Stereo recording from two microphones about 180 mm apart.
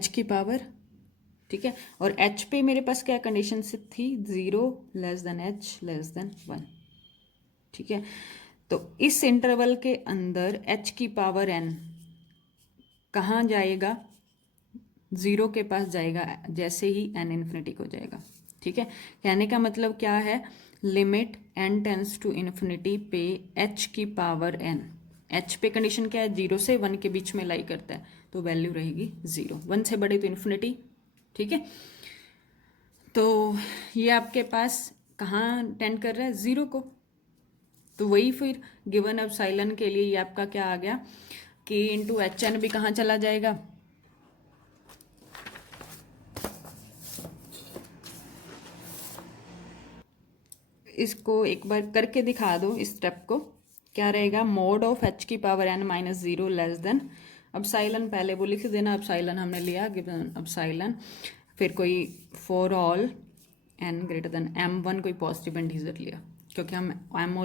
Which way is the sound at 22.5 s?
50° left (ahead or behind).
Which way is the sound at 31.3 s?
50° left (ahead or behind).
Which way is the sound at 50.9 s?
45° left (ahead or behind).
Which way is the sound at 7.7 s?
40° left (ahead or behind).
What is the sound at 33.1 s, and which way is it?
A woman's voice, 55° left (ahead or behind).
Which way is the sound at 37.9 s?
50° left (ahead or behind).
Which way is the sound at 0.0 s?
50° left (ahead or behind).